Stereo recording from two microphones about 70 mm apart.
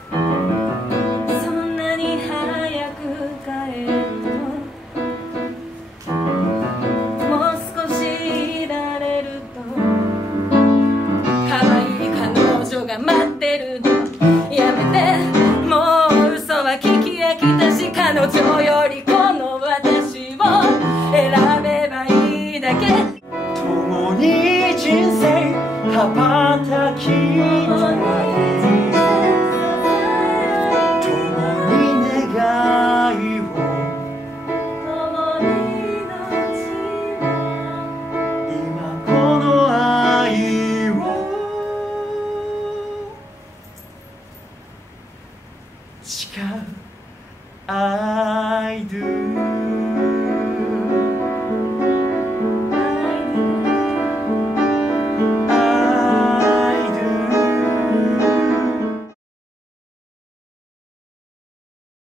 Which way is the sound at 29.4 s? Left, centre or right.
Left.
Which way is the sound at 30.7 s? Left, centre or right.
Centre.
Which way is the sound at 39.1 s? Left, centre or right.
Centre.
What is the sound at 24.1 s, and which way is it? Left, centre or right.
Music, centre.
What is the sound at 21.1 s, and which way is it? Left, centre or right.
Music, centre.